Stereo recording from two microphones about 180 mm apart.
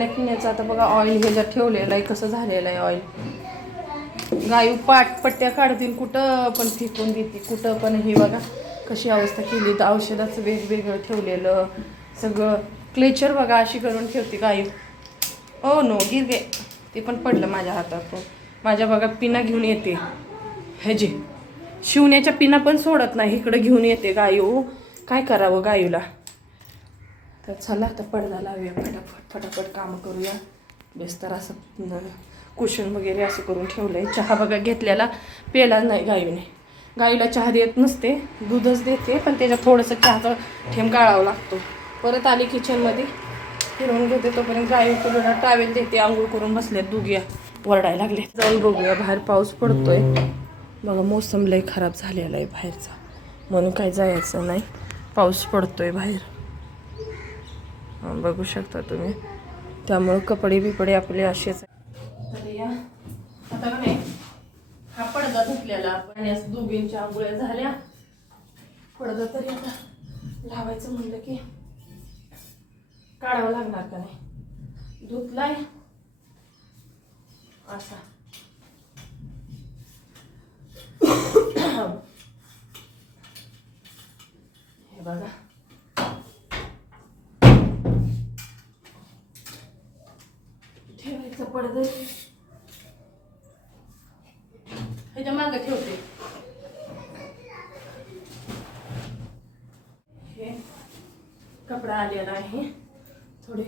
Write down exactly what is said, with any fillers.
पुण्याचं आता बघा ऑइल ह्याच्यात ठेवलेलं आहे, कसं झालेलं आहे ऑइल. गायू पाट पट्ट्या काढतील, कुठं पण फेकून देते, कुठं पण. हे बघा कशी अवस्था केली. तर औषधाचं वेगवेगळं ठेवलेलं सगळं. क्लेचर बघा अशी करून ठेवते गायू. ओ नो गिर गे, ते पण पडलं माझ्या हातातून. माझ्या बघा पिना घेऊन येते, ह्याची शिवण्याच्या पिना पण सोडत नाही, इकडं घेऊन येते गायू. काय करावं गायूला. तर चला आता पडदा लावूया, फटाफट फटाफट कामं करूया. बेस्तर असं कुशन वगैरे असं करून ठेवलं आहे. चहा बघा घेतलेला पेलाच नाही गायूने. गाईला चहा देत नसते, दूधच देते, पण त्याच्यात थोडंसं चहाचा थेंब गाळावं लागतो. परत आली किचनमध्ये, फिरवून घेते, तोपर्यंत गाई तुला टावेल देते. आंघोळ करून बसल्यात दोघ्या, वरडायला लागले. जाऊन बघूया, बाहेर पाऊस पडतोय बघा. मोसम लय खराब झालेला आहे बाहेरचा, म्हणून काय जायचं नाही. पाऊस पडतोय बाहेर, बघू शकता तुम्ही. त्यामुळं कपडे बिपडे आपले असेच. तर या आता का नाही, हा पडदा धुतलेला आपण, या दोघींच्या आंघोळ्या झाल्या. पडदा तरी आता लावायचं म्हणलं की काढावं लागणार का नाही. धुतलाय असा. हे बघा ठेवायचं पडदा, ह्याच्या मागं ठेवते. हे कपडा आलेला आहे, थोडे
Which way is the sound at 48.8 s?
20° right (ahead or behind).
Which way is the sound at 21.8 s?
10° right (ahead or behind).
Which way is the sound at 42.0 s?
25° right (ahead or behind).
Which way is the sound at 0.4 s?
15° right (ahead or behind).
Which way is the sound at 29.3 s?
30° right (ahead or behind).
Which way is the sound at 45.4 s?
15° right (ahead or behind).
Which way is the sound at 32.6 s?
10° right (ahead or behind).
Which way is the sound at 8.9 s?
20° right (ahead or behind).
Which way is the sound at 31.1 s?
20° right (ahead or behind).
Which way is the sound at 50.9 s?
45° right (ahead or behind).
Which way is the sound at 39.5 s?
5° right (ahead or behind).